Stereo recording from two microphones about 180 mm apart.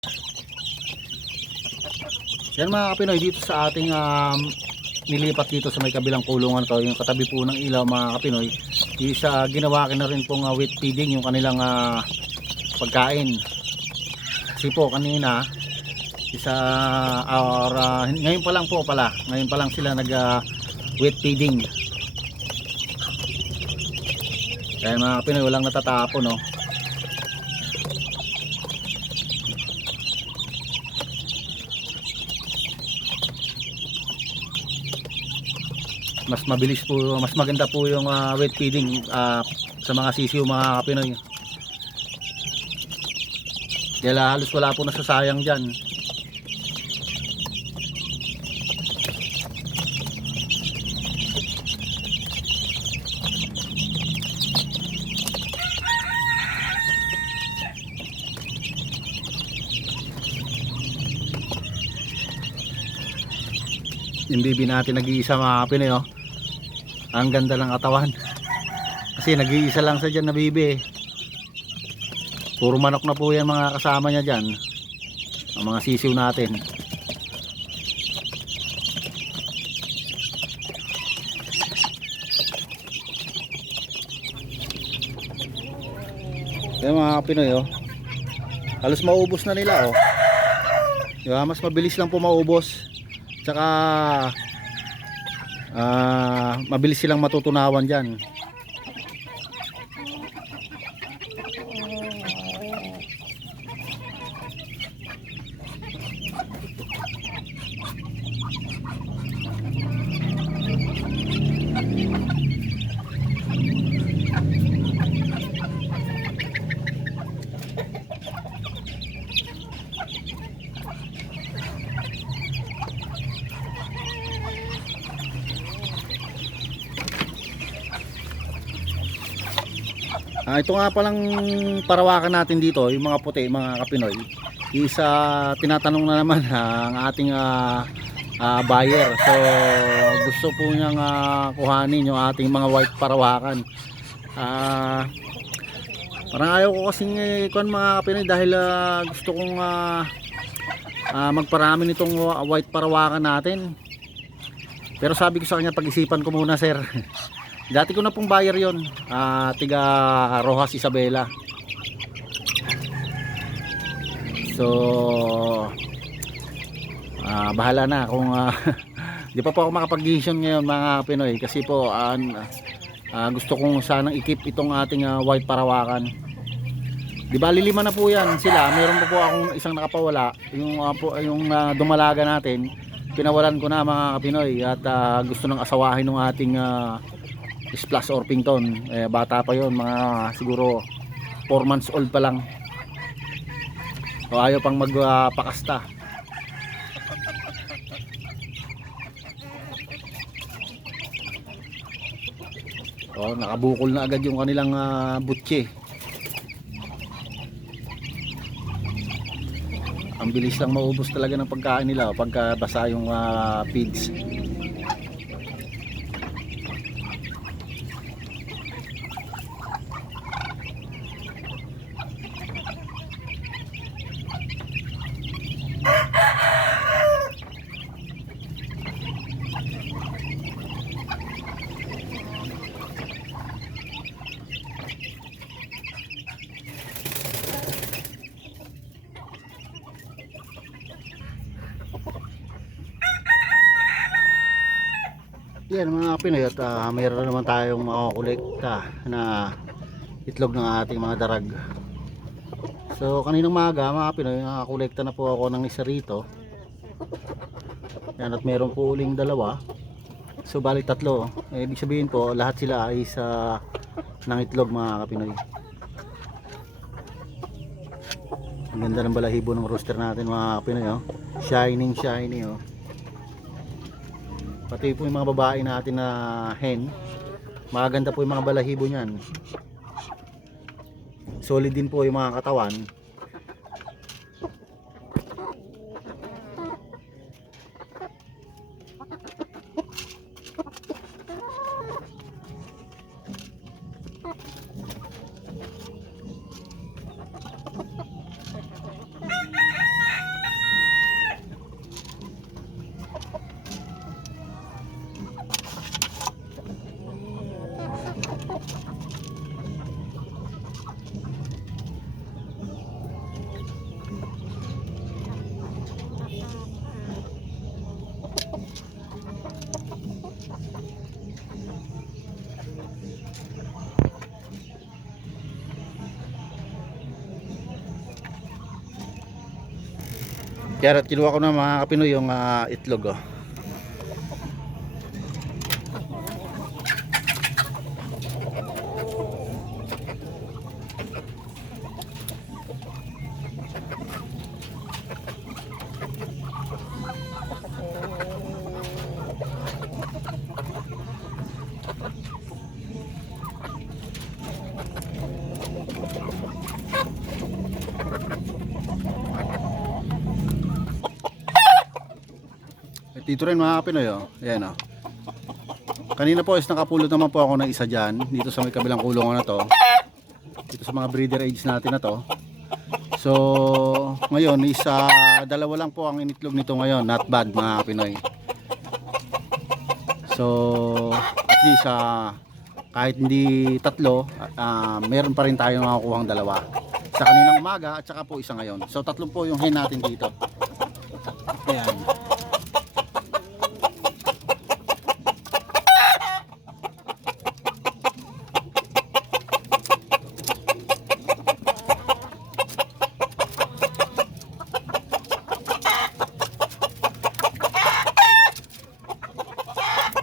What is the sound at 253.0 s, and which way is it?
Speech, 10° left (ahead or behind).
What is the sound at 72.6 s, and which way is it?
Speech, centre (ahead or behind).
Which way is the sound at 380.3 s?
5° right (ahead or behind).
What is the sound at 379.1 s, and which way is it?
Chicken, 45° left (ahead or behind).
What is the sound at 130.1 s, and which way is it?
Speech, 5° left (ahead or behind).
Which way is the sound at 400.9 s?
10° right (ahead or behind).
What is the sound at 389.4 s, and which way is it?
Speech, 20° left (ahead or behind).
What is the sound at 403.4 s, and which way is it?
Chicken, 5° left (ahead or behind).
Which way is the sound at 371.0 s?
15° right (ahead or behind).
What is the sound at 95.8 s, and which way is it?
Speech, 5° left (ahead or behind).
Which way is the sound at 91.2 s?
5° left (ahead or behind).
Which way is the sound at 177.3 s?
5° left (ahead or behind).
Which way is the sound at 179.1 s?
10° left (ahead or behind).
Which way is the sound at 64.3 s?
5° left (ahead or behind).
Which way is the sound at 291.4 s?
45° left (ahead or behind).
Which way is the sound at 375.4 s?
5° left (ahead or behind).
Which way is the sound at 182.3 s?
10° left (ahead or behind).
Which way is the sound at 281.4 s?
10° left (ahead or behind).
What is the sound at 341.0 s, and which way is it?
Fowl, 45° left (ahead or behind).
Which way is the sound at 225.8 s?
35° right (ahead or behind).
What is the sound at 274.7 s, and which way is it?
Speech, centre (ahead or behind).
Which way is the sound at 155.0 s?
10° left (ahead or behind).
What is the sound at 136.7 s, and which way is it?
Speech, 5° left (ahead or behind).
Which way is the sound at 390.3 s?
15° left (ahead or behind).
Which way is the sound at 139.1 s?
40° right (ahead or behind).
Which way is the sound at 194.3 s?
5° left (ahead or behind).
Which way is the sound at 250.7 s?
5° left (ahead or behind).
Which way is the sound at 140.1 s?
5° left (ahead or behind).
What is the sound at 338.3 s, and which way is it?
Bird, 50° left (ahead or behind).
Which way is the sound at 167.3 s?
Centre (ahead or behind).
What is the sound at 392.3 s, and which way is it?
Chicken, 20° left (ahead or behind).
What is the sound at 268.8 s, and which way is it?
Speech, 10° left (ahead or behind).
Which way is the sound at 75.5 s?
5° left (ahead or behind).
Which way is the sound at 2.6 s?
5° left (ahead or behind).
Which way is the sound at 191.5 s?
5° left (ahead or behind).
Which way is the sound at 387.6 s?
5° right (ahead or behind).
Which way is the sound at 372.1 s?
10° left (ahead or behind).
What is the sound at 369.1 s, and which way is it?
Chicken, centre (ahead or behind).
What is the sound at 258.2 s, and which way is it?
Speech, 5° right (ahead or behind).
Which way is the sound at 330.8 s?
5° left (ahead or behind).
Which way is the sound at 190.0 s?
15° left (ahead or behind).